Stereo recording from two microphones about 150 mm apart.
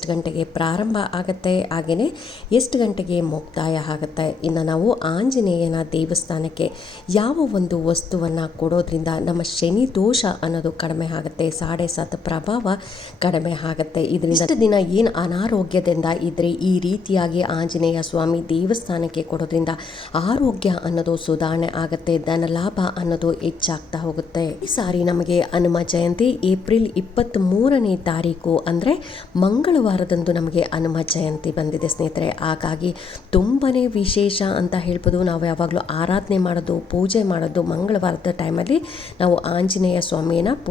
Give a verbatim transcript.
ಎಷ್ಟು ಗಂಟೆಗೆ ಪ್ರಾರಂಭ ಆಗುತ್ತೆ, ಹಾಗೆಯೇ ಎಷ್ಟು ಗಂಟೆಗೆ ಮುಕ್ತಾಯ ಆಗುತ್ತೆ. ಇನ್ನು ನಾವು ಆಂಜನೇಯನ ದೇವಸ್ಥಾನಕ್ಕೆ ಯಾವ ಒಂದು ವಸ್ತುವನ್ನು ಕೊಡೋದ್ರಿಂದ ನಮ್ಮ ಶನಿ ದೋಷ ಅನ್ನೋದು ಕಡಿಮೆ ಆಗುತ್ತೆ, ಸಾಡೆ ಸಾತ್ ಪ್ರಭಾವ ಕಡಿಮೆ ಆಗುತ್ತೆ. ಇದರಿಂದ ದಿನ ಏನು ಅನಾರೋಗ್ಯದಿಂದ ಇದ್ದರೆ ಈ ರೀತಿಯಾಗಿ ಆಂಜನೇಯ ಸ್ವಾಮಿ ದೇವಸ್ಥಾನಕ್ಕೆ ಕೊಡೋದ್ರಿಂದ ಆರೋಗ್ಯ ಅನ್ನೋದು ಸುಧಾರಣೆ ಆಗುತ್ತೆ, ಧನಲಾಭ ಅನ್ನೋದು ಹೆಚ್ಚಾಗ್ತಾ ಹೋಗುತ್ತೆ. ಈ ಸಾರಿ ನಮಗೆ ಹನುಮ ಜಯಂತಿ ಏಪ್ರಿಲ್ ಇಪ್ಪತ್ತ್ ಮೂರನೇ ತಾರೀಕು ಅಂದರೆ ಮಂಗಳವಾರ ವಾರದಂದು ನಮಗೆ ಹನುಮ ಜಯಂತಿ ಬಂದಿದೆ ಸ್ನೇಹಿತರೆ. ಹಾಗಾಗಿ ತುಂಬನೇ ವಿಶೇಷ ಅಂತ ಹೇಳ್ಬೋದು. ನಾವು ಯಾವಾಗಲೂ ಆರಾಧನೆ ಮಾಡೋದು, ಪೂಜೆ ಮಾಡೋದು ಮಂಗಳವಾರದ ಟೈಮಲ್ಲಿ ನಾವು ಆಂಜನೇಯ ಸ್ವಾಮಿಯನ್ನು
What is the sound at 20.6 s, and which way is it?
A woman's voice, 35° left (ahead or behind).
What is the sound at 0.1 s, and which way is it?
A woman's voice, 35° left (ahead or behind).